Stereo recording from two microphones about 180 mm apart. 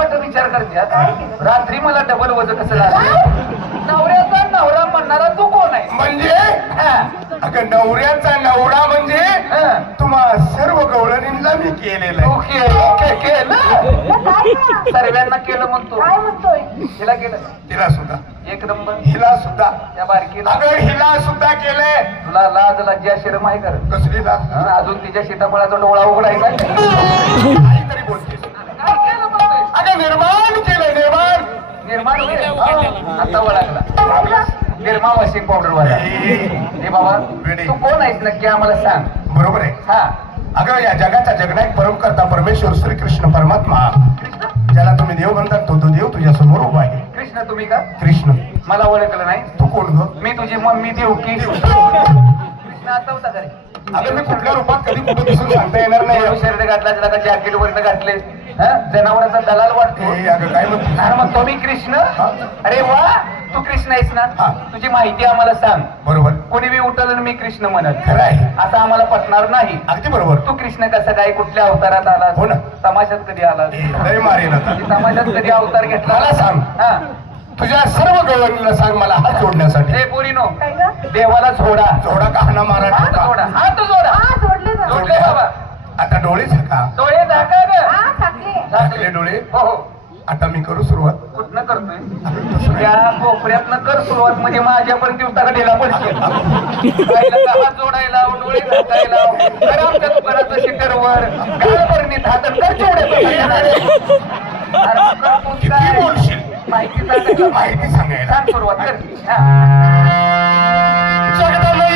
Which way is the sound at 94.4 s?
50° right (ahead or behind).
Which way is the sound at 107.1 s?
35° right (ahead or behind).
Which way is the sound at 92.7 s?
35° right (ahead or behind).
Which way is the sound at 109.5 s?
25° right (ahead or behind).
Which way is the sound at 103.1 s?
30° right (ahead or behind).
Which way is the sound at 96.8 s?
35° right (ahead or behind).